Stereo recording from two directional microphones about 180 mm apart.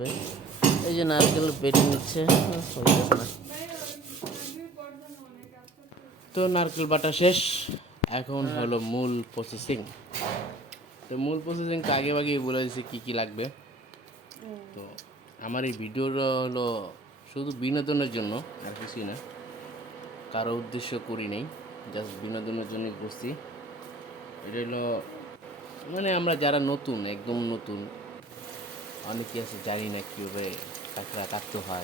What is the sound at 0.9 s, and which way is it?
Speech, 25° left (ahead or behind).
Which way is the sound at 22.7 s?
50° left (ahead or behind).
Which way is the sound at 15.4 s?
45° left (ahead or behind).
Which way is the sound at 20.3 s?
30° left (ahead or behind).